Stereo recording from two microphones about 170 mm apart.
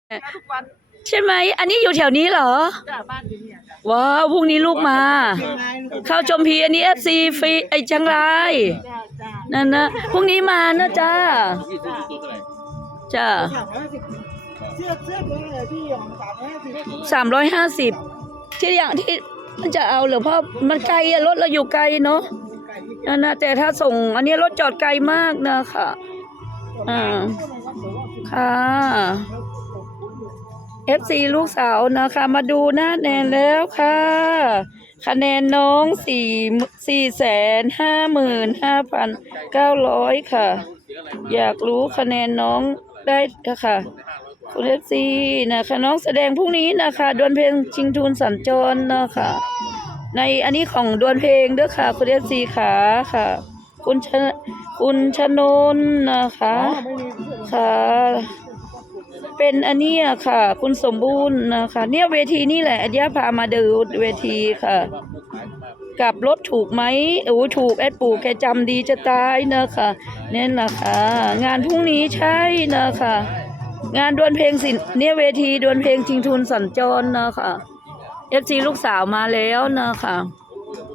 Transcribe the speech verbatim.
ทุกวันใช่ไหมอันนี้อยู่แถวนี้เหรอจ้ะบ้านอยู่เนี่ยจ้ะว้าวพรุ่งนี้ลูกมาเข้าชมพีอันนี้เอฟซีฟรีไอเชียงรายนั่นนะพรุ่งนี้มานะจ้าจ้าสามร้อยห้าสิบที่อย่างที่มันจะเอาหรือเพราะมันไกลอะรถเราอยู่ไกลเนาะนั่นนะแต่ถ้าส่งอันนี้รถจอดไกลมากนะค่ะอ่าค่ะเอฟซีลูกสาวนะคะมาดูหน้าแนนแล้วค่ะคะแนนน้องสี่สี่แสนห้าหมื่นห้าพันเก้าร้อยค่ะอยากรู้คะแนนน้องได้ค่ะคุณเอฟซีนะคะน้องแสดงพรุ่งนี้นะคะดวลเพลงชิงทุนสัญจรนะคะในอันนี้ของดวลเพลงด้วยค่ะคุณเอฟซีขาค่ะคุณชนคุณชนนนะคะค่ะเป็นอันนี้ค่ะคุณสมบูรณ์นะคะเนี่ยเวทีนี่แหละอันนี้พามาดูเวทีค่ะกับรถถูกไหมโอ้ถูกแอดปู่แกจำดีจะตายนะคะเนี่ยนะคะงานพรุ่งนี้ใช่นะคะงานดวลเพลงสิเนี่ยเวทีดวลเพลงชิงทุนสัญจรนะคะเอฟซีลูกสาวมาแล้วนะคะ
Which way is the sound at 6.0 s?
10° left (ahead or behind).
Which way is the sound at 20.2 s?
25° right (ahead or behind).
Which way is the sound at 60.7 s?
10° left (ahead or behind).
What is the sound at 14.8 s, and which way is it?
Speech, 35° left (ahead or behind).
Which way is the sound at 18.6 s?
20° right (ahead or behind).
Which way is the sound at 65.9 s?
10° left (ahead or behind).